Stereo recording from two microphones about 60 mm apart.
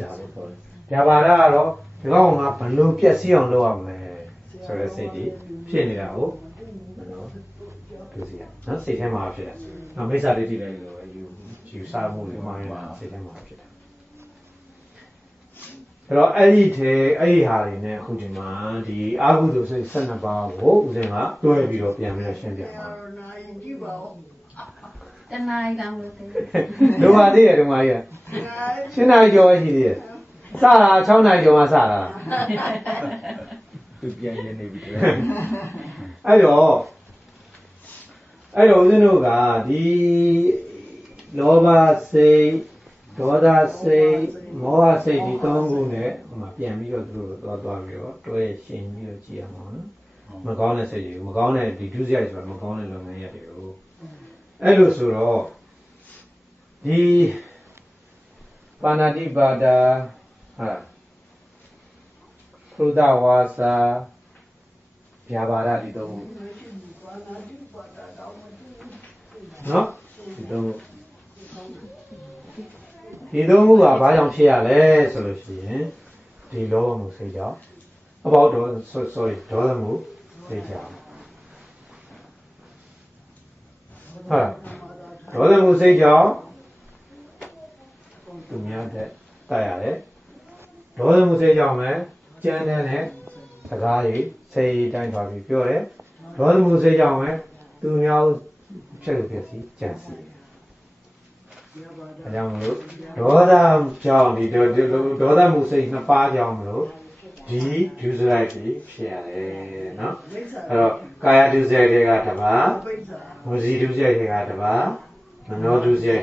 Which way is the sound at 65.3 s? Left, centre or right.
Centre.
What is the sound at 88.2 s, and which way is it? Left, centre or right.
Speech, centre.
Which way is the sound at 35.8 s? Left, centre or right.
Centre.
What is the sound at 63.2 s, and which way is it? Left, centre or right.
Mantra, right.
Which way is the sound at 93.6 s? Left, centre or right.
Centre.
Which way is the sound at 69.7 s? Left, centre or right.
Centre.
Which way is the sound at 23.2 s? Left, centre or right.
Centre.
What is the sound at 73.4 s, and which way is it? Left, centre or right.
A man's voice, centre.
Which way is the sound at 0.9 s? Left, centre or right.
Centre.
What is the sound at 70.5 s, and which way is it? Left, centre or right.
Speech, centre.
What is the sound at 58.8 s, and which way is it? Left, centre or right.
Speech, centre.